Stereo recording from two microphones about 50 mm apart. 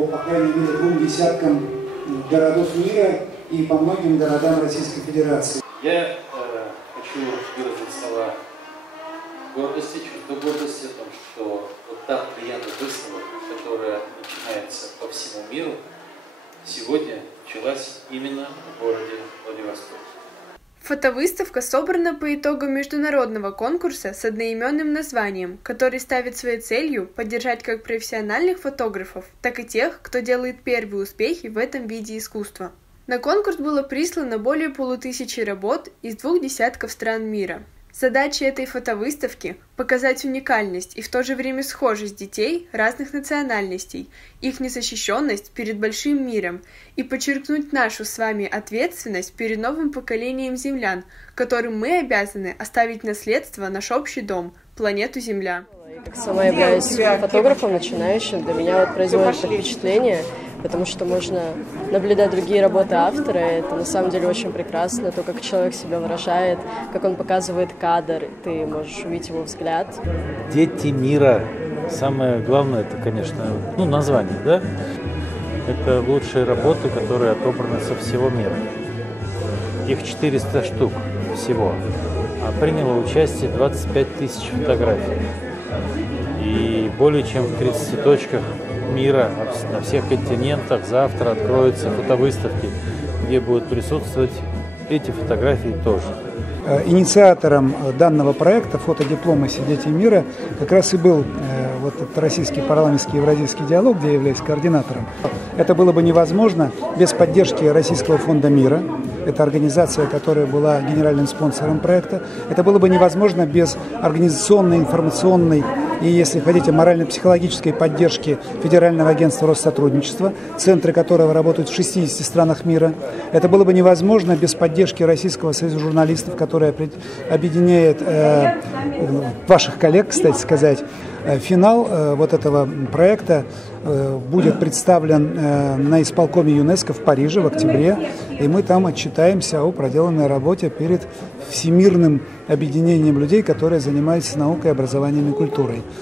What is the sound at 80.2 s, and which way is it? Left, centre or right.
Speech, centre.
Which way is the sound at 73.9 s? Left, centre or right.
Centre.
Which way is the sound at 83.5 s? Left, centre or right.
Centre.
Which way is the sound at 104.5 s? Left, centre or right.
Left.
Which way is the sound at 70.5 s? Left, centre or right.
Centre.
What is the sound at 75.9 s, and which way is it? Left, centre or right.
Speech, left.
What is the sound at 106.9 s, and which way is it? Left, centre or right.
A man's voice, centre.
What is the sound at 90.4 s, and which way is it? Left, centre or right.
Speech, centre.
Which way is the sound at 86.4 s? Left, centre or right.
Centre.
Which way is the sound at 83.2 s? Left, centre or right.
Centre.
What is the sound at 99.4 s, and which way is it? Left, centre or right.
Speech, left.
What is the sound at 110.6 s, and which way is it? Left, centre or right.
A man's voice, centre.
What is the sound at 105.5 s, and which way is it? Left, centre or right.
A man's voice, left.